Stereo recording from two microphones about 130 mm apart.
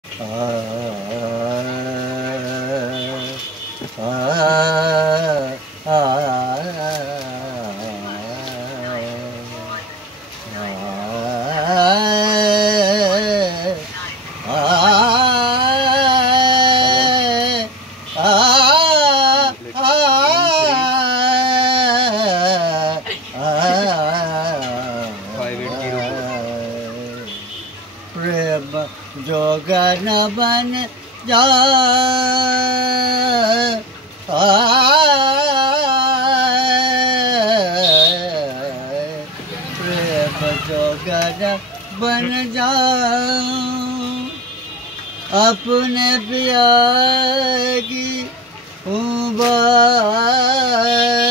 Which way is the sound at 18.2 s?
40° right (ahead or behind).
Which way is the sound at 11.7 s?
35° right (ahead or behind).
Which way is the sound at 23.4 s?
40° right (ahead or behind).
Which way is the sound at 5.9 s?
40° right (ahead or behind).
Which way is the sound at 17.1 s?
40° right (ahead or behind).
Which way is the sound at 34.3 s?
40° right (ahead or behind).